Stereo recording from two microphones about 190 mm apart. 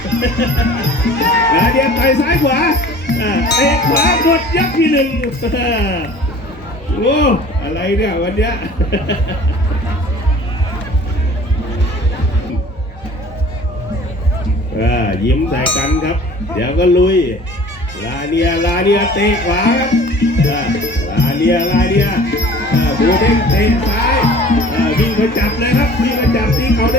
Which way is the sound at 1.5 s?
65° left (ahead or behind).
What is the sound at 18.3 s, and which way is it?
Speech, 65° left (ahead or behind).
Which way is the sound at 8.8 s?
65° left (ahead or behind).